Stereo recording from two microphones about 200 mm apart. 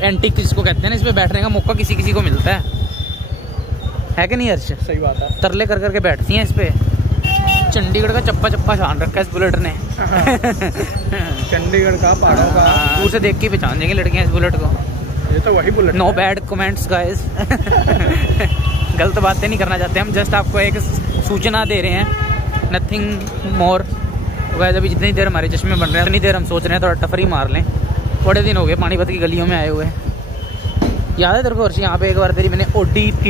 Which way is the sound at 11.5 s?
55° right (ahead or behind).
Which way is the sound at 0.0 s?
25° right (ahead or behind).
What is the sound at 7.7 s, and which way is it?
Speech, 15° right (ahead or behind).